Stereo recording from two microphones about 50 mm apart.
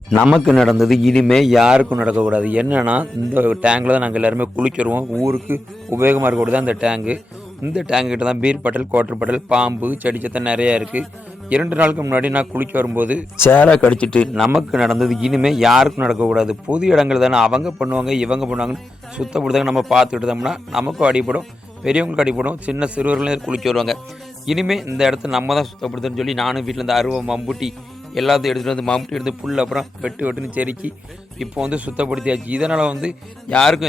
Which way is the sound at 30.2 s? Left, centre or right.
Right.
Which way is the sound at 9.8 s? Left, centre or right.
Right.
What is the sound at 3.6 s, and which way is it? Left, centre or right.
A man's voice, right.